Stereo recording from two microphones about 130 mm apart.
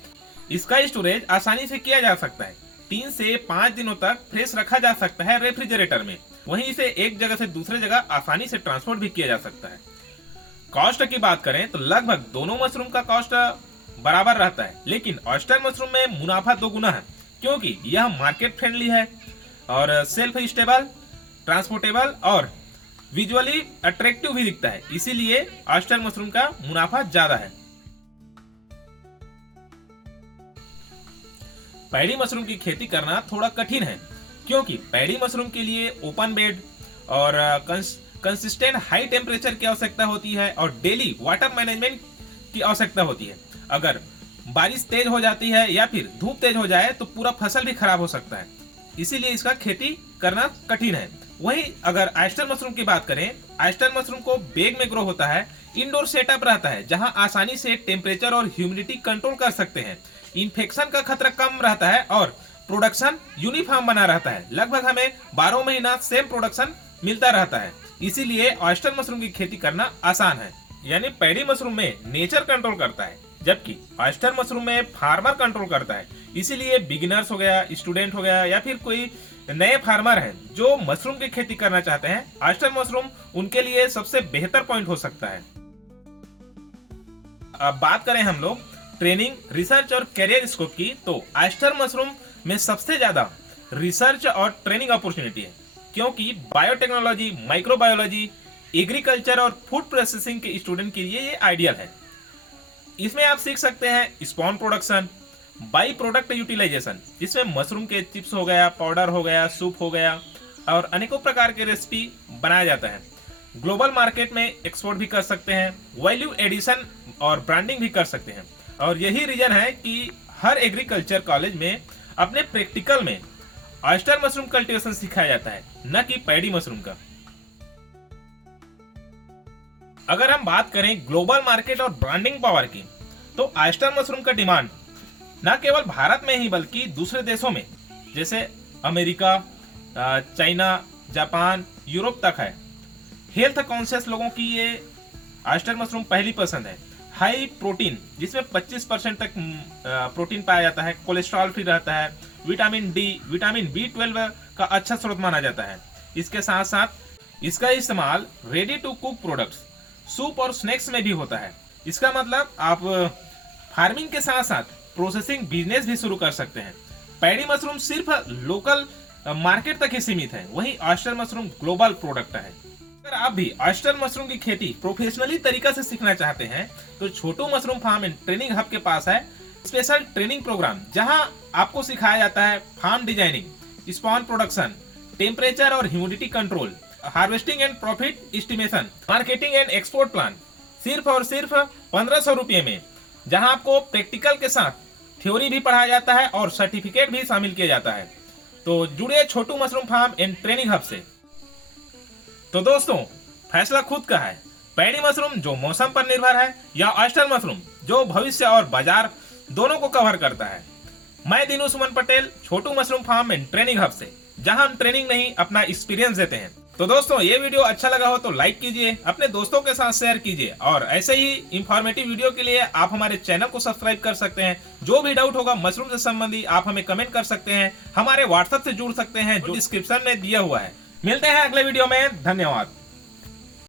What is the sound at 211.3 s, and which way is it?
A man's voice, 20° left (ahead or behind).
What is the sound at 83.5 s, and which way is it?
Speech, 15° left (ahead or behind).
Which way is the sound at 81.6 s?
45° left (ahead or behind).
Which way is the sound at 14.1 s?
20° left (ahead or behind).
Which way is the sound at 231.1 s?
20° right (ahead or behind).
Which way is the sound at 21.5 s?
20° left (ahead or behind).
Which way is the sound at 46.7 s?
25° left (ahead or behind).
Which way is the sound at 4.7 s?
20° left (ahead or behind).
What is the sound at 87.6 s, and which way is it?
Speech, 20° left (ahead or behind).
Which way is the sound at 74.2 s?
40° left (ahead or behind).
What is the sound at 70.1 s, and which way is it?
Speech, 25° left (ahead or behind).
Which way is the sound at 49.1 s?
25° left (ahead or behind).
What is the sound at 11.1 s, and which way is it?
Speech, 15° left (ahead or behind).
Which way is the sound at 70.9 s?
40° left (ahead or behind).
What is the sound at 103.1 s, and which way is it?
Speech, 15° left (ahead or behind).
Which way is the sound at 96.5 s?
20° left (ahead or behind).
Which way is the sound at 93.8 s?
20° left (ahead or behind).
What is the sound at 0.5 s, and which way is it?
Speech, 15° left (ahead or behind).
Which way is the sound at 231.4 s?
Centre (ahead or behind).